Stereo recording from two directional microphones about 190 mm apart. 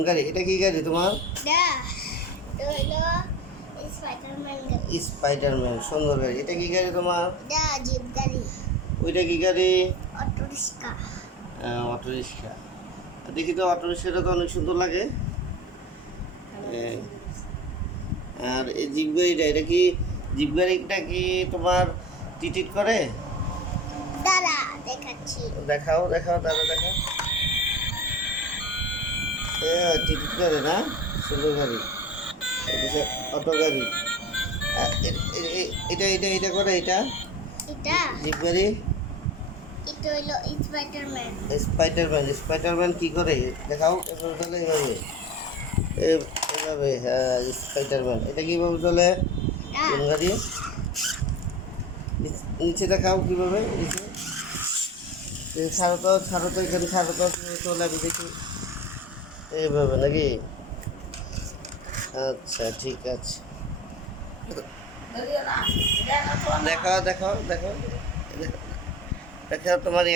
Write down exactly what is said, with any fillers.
গাড়ি এটা কি গাড়ি তোমার? এটা হলো স্পাইডারম্যান গাড়ি। স্পাইডারম্যান সুন্দর গাড়ি। এটা কি গাড়ি তোমার? এটা জিপ গাড়ি। ওইটা কি গাড়ি? Auto rickshaw. হ্যাঁ অটো রিকশা। দেখি তো অটো রিকশাটা তো অনেক সুন্দর লাগে। আর এই জিপ গাড়িটা এটা কি জিপ গাড়িটা কি তোমার টিটিট করে? দাঁড়া দেখাচ্ছি। দেখাও দেখাও দাঁড়া দেখাও। এ টিটিট করে না? সুন্দর গাড়ি। এটা অটো গাড়ি। এটা এটা এটা করে এটা? এটা জিপ গাড়ি। এটা হলো স্পাইডারম্যান। স্পাইডারম্যান স্পাইডারম্যান কি করে দেখাও। এভাবে চলে এইভাবে এভাবে। হ্যাঁ স্পাইডারম্যান। এটা কিভাবে চলে কোন গাড়ি? নিচে দেখাও কিভাবে। নিচে ছাড়ো তো ছাড়ো তো এখানে ছাড়ো তো চলে আমি দেখি এইভাবে নাকি? আচ্ছা ঠিক আছে দেখাও দেখাও দেখাও দেখাও তোমার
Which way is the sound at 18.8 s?
90° left.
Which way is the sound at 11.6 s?
5° left (ahead or behind).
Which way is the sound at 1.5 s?
55° left (ahead or behind).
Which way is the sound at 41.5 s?
10° left (ahead or behind).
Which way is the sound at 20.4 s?
5° right (ahead or behind).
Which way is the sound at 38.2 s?
15° left (ahead or behind).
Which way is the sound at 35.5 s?
10° left (ahead or behind).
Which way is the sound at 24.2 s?
10° left (ahead or behind).